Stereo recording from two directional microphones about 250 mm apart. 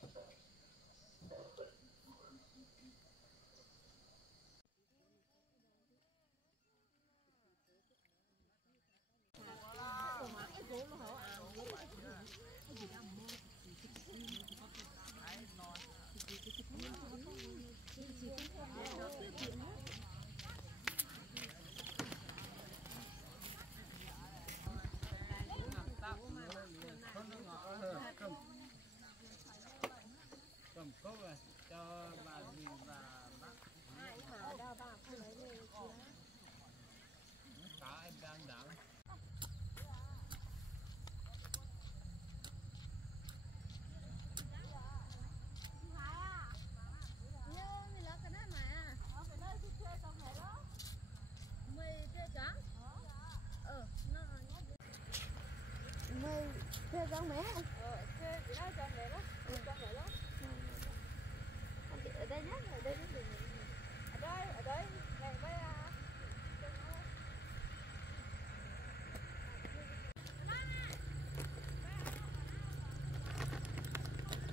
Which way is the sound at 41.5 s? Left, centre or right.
Centre.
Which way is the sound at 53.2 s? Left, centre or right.
Centre.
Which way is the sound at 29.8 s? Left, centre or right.
Centre.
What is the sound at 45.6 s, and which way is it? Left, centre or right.
Music, centre.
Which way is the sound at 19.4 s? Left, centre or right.
Centre.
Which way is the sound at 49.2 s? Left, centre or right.
Centre.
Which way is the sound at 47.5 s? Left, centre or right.
Centre.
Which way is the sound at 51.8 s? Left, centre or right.
Centre.